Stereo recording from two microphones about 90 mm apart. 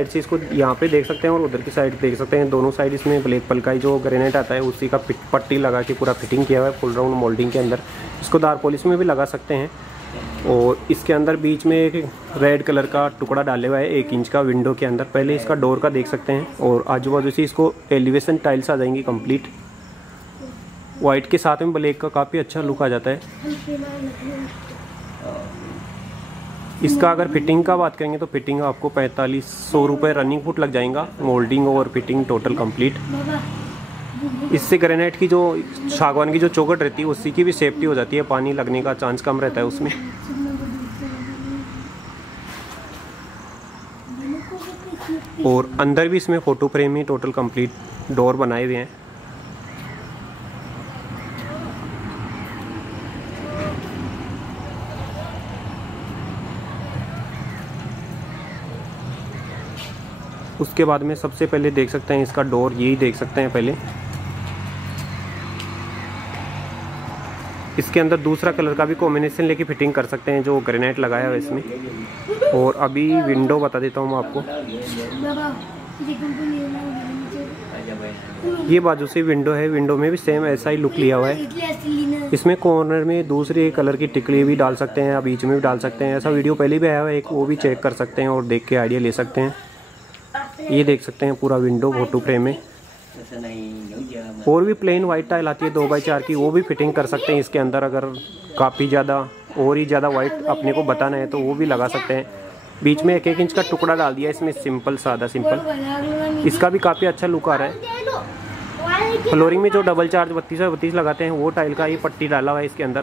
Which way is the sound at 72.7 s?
25° right (ahead or behind).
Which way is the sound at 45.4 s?
15° right (ahead or behind).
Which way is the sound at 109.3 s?
20° right (ahead or behind).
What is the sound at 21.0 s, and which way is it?
Speech, 15° right (ahead or behind).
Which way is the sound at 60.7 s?
20° right (ahead or behind).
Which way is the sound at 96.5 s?
30° right (ahead or behind).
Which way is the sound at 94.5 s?
25° right (ahead or behind).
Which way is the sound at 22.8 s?
20° right (ahead or behind).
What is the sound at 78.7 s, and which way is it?
Speech, 20° right (ahead or behind).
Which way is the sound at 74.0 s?
40° right (ahead or behind).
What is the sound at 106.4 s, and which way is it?
Speech, 25° right (ahead or behind).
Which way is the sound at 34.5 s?
10° right (ahead or behind).